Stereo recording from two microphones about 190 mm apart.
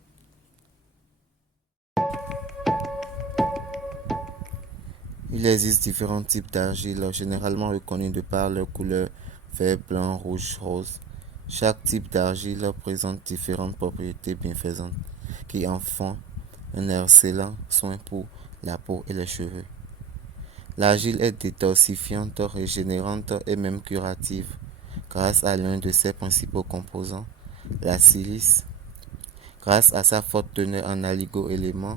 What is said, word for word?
Il existe différents types d'argile, généralement reconnus de par leur couleur vert, blanc, rouge, rose. Chaque type d'argile présente différentes propriétés bienfaisantes qui en font un excellent soin pour la peau et les cheveux. L'argile est détoxifiante, régénérante et même curative grâce à l'un de ses principaux composants, la silice. Grâce à sa forte teneur en oligo-éléments,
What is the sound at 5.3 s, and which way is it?
Speech, 30° right (ahead or behind).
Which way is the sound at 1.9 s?
Centre (ahead or behind).